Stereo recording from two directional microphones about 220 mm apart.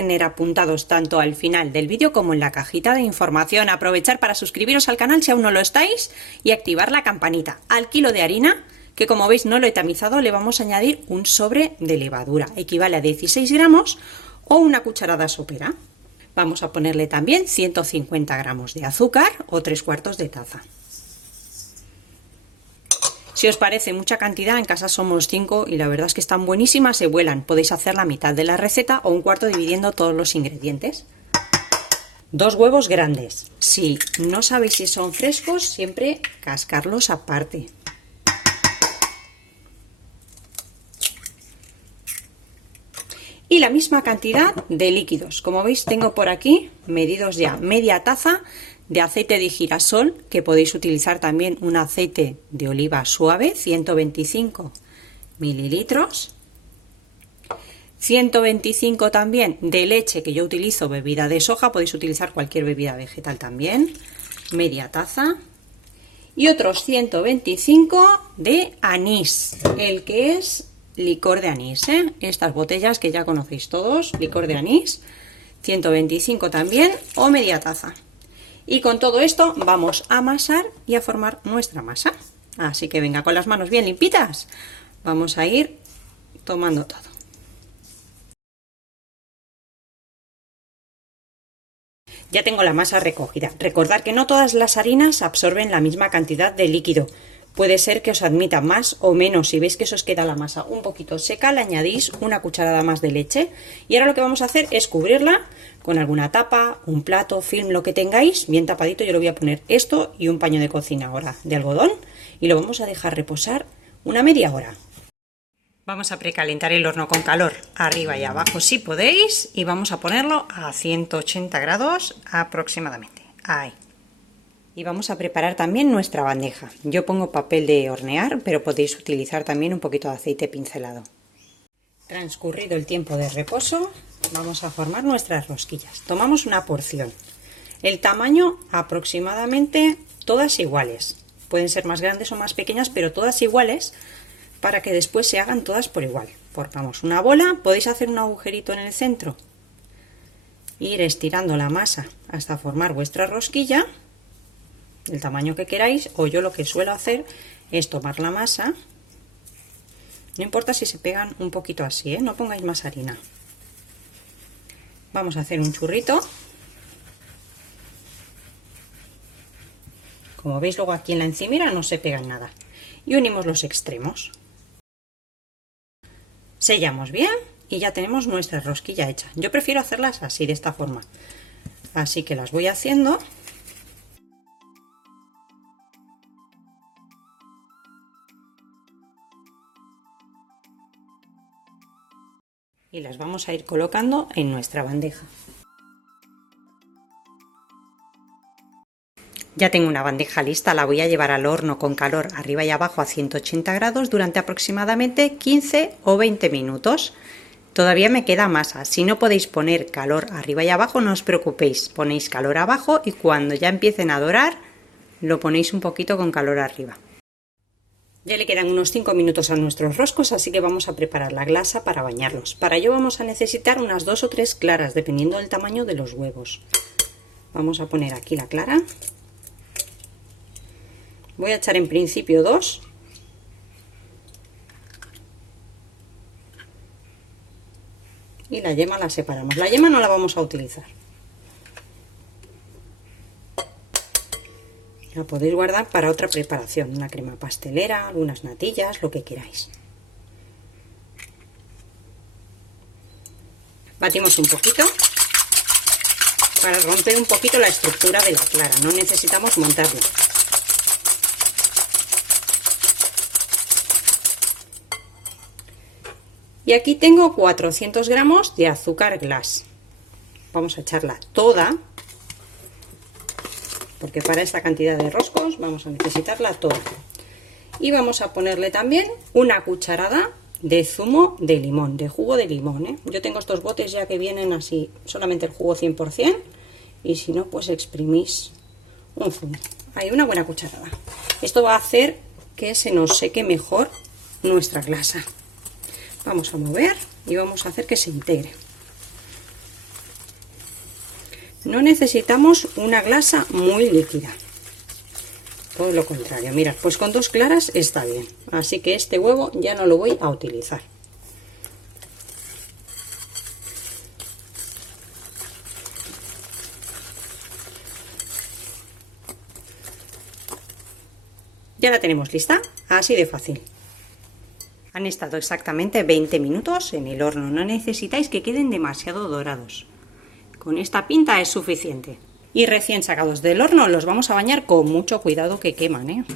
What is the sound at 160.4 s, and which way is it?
Speech, 35° right (ahead or behind).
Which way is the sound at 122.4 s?
10° left (ahead or behind).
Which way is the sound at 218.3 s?
40° right (ahead or behind).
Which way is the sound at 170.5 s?
30° right (ahead or behind).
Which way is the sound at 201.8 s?
Centre (ahead or behind).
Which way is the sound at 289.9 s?
40° right (ahead or behind).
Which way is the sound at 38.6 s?
5° right (ahead or behind).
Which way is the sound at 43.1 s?
35° right (ahead or behind).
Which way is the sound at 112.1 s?
30° right (ahead or behind).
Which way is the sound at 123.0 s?
10° left (ahead or behind).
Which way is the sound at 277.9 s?
40° right (ahead or behind).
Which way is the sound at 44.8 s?
40° right (ahead or behind).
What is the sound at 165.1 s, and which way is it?
Speech, 40° right (ahead or behind).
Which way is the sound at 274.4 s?
40° right (ahead or behind).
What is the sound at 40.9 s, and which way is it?
Scissors, centre (ahead or behind).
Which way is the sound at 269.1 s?
40° right (ahead or behind).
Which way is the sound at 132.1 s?
35° right (ahead or behind).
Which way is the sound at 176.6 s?
40° right (ahead or behind).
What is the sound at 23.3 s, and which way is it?
Speech, 40° right (ahead or behind).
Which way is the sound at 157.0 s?
35° right (ahead or behind).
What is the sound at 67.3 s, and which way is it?
A woman's voice, 40° right (ahead or behind).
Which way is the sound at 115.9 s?
Centre (ahead or behind).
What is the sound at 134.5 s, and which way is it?
Speech, 30° right (ahead or behind).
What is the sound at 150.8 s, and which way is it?
Speech, 40° right (ahead or behind).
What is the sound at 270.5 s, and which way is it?
Speech, 40° right (ahead or behind).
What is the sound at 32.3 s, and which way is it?
Speech, 30° right (ahead or behind).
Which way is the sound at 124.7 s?
Centre (ahead or behind).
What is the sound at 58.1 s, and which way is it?
Speech, 45° right (ahead or behind).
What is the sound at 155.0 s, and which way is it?
Speech, 40° right (ahead or behind).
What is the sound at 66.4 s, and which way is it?
Speech, 35° right (ahead or behind).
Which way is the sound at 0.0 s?
45° right (ahead or behind).